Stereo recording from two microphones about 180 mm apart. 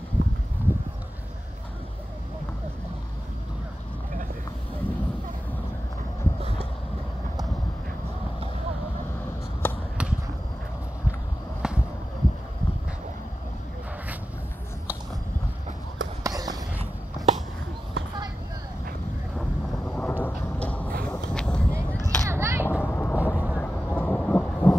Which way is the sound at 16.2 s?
20° right (ahead or behind).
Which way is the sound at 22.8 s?
10° left (ahead or behind).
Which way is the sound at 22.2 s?
15° right (ahead or behind).